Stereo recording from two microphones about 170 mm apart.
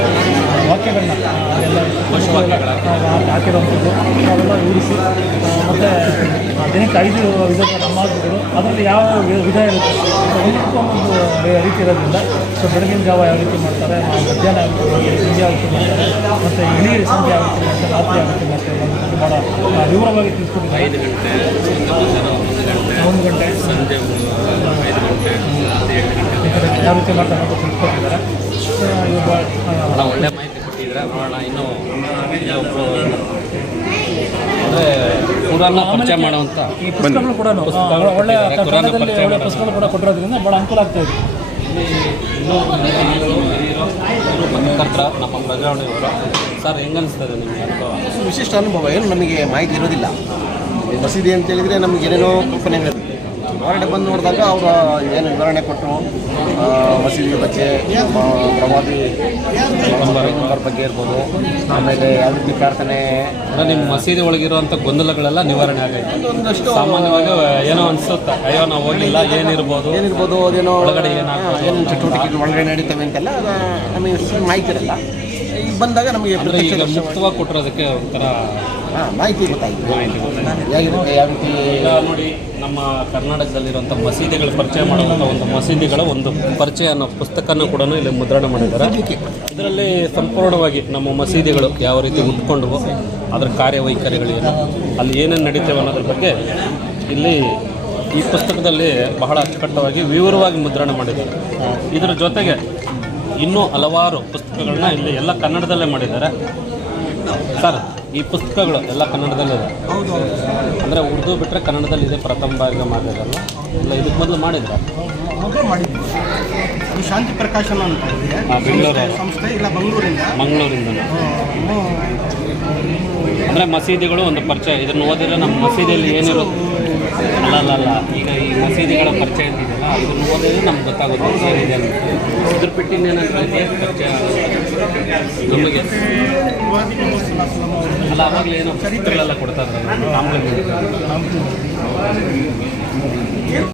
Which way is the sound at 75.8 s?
10° right (ahead or behind).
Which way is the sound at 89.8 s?
25° left (ahead or behind).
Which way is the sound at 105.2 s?
5° left (ahead or behind).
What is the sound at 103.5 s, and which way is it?
Speech, 20° left (ahead or behind).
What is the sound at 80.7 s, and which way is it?
A man's voice, 20° left (ahead or behind).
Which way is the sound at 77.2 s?
35° left (ahead or behind).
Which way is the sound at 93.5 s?
20° left (ahead or behind).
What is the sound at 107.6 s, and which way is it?
A man's voice, 10° left (ahead or behind).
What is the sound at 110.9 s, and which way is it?
Speech, 20° left (ahead or behind).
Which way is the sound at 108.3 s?
20° left (ahead or behind).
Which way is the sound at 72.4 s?
10° right (ahead or behind).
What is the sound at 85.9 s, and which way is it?
A man's voice, 20° left (ahead or behind).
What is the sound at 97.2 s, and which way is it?
A man's voice, 15° left (ahead or behind).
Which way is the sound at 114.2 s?
20° left (ahead or behind).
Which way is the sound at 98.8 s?
15° left (ahead or behind).